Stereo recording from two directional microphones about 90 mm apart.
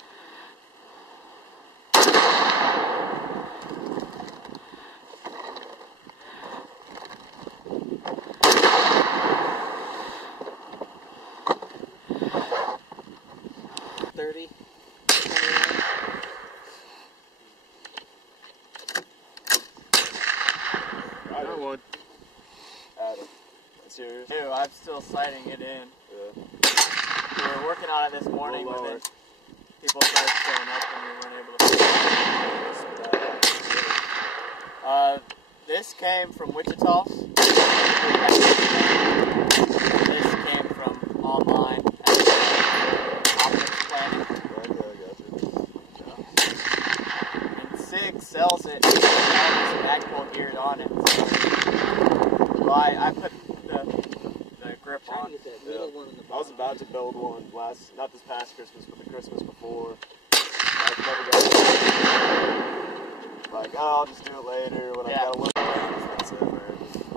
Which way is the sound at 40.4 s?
40° left (ahead or behind).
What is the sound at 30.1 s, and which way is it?
Speech, centre (ahead or behind).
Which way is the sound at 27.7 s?
35° left (ahead or behind).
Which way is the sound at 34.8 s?
40° left (ahead or behind).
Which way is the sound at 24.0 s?
35° left (ahead or behind).